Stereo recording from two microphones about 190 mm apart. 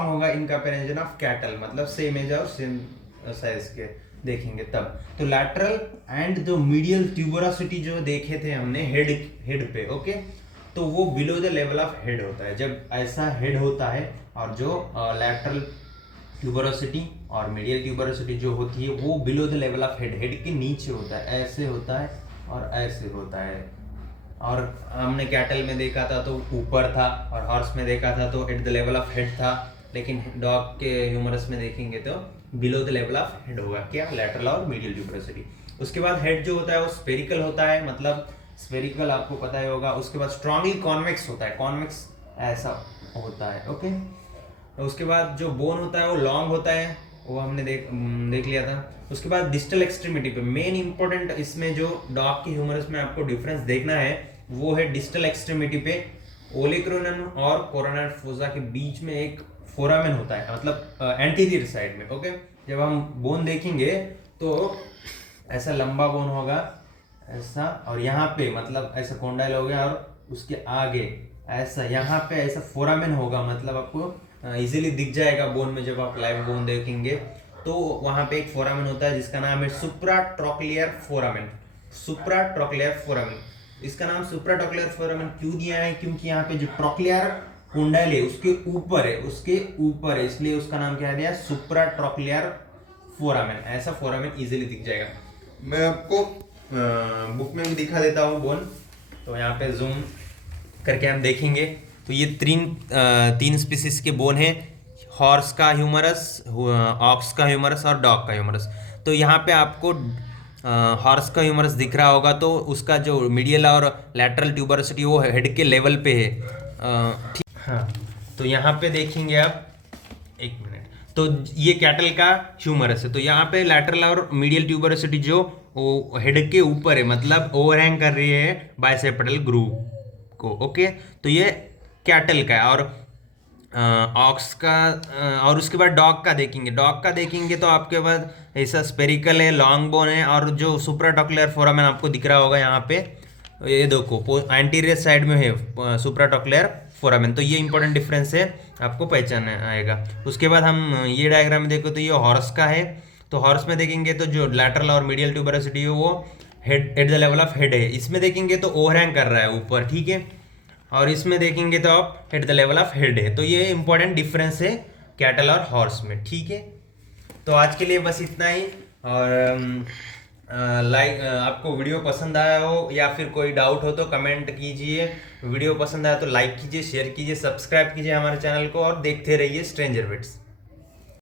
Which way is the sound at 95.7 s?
60° left (ahead or behind).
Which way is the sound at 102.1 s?
60° left (ahead or behind).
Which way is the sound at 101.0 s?
70° left (ahead or behind).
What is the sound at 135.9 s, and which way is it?
Speech, 70° left (ahead or behind).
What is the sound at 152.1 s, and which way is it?
Speech, 55° left (ahead or behind).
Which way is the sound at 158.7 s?
60° left (ahead or behind).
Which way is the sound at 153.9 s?
65° left (ahead or behind).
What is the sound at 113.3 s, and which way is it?
Speech, 55° left (ahead or behind).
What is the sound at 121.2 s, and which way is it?
Speech, 65° left (ahead or behind).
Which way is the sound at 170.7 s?
65° left (ahead or behind).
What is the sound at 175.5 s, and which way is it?
Speech, 60° left (ahead or behind).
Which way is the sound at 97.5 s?
65° left (ahead or behind).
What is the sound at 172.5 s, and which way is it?
A man's voice, 50° left (ahead or behind).